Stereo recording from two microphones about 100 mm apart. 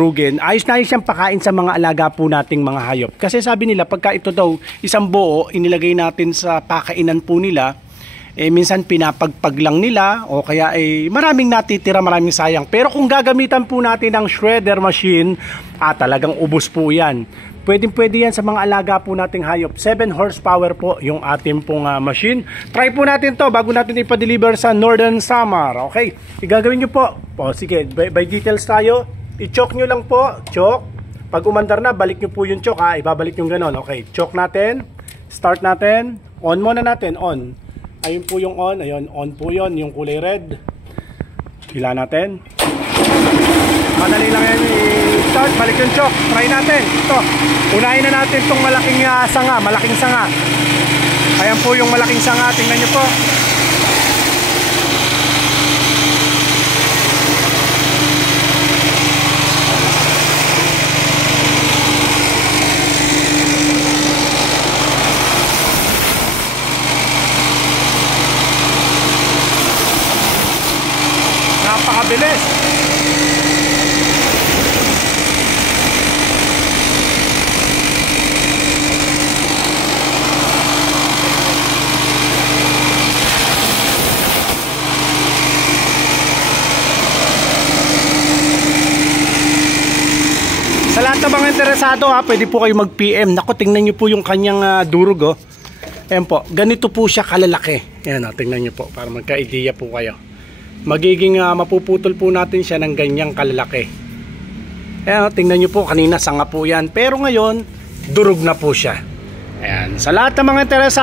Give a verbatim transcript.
Rugen, ayos na ayos siyang pakain sa mga alaga po nating mga hayop. Kasi sabi nila, pagka ito daw isang buo, inilagay natin sa pakainan po nila, eh minsan pinapagpag lang nila o kaya eh maraming natitira, maraming sayang. Pero kung gagamitan po natin ng shredder machine, ah talagang ubos po yan. Pwedeng pwede yan sa mga alaga po nating hayop. seven horsepower po yung ating pong uh, machine. Try po natin to bago natin ipa-deliver sa Northern Samar. Okay, igagawin nyo po. O sige, by, by details tayo. I-choke nyo lang po, choke. Pag umandar na, balik nyo po yung choke ha. Ibabalik yung ganon. Okay, choke natin. Start natin. On muna natin, on. Ayun po yung on. Ayun, on po yun. Yung kulay red. Hila natin. Madali lang yan. I-start, balik yung choke. Try natin. Ito. Unahin na natin itong malaking uh, sanga. Malaking sanga. Ayan po yung malaking sanga. Tingnan nyo po. Napakabilis. Sa lahat ng mga interesado ha, pwede po kayo mag-P M. Naku, tingnan nyo po yung kanyang uh, durog oh. Ayan po, ganito po siya kalalaki. Ayan oh, tingnan nyo po para magka-idea po kayo. Magiging uh, mapuputol po natin siya ng ganyang kalalaki. Ayan, tingnan nyo po, kanina sanga po yan. Pero ngayon, durog na po siya. Ayan, sa lahat ng mga interesado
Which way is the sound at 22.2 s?
15° left (ahead or behind).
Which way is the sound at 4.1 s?
35° left (ahead or behind).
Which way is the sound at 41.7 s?
20° left (ahead or behind).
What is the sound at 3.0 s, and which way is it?
Speech, 50° left (ahead or behind).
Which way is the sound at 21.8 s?
20° left (ahead or behind).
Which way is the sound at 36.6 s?
50° left (ahead or behind).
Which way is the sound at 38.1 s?
90° left.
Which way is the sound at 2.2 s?
45° left (ahead or behind).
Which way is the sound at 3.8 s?
45° left (ahead or behind).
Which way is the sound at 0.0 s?
25° left (ahead or behind).